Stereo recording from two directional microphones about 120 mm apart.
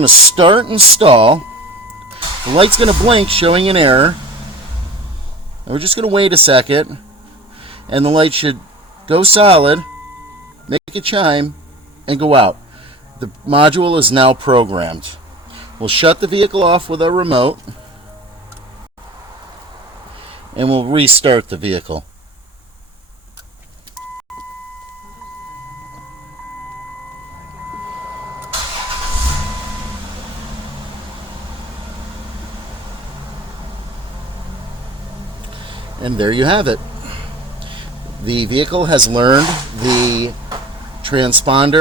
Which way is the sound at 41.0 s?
45° right (ahead or behind).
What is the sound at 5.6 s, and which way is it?
A man's voice, 50° right (ahead or behind).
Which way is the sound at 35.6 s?
45° right (ahead or behind).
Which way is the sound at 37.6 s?
45° right (ahead or behind).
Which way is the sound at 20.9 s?
55° right (ahead or behind).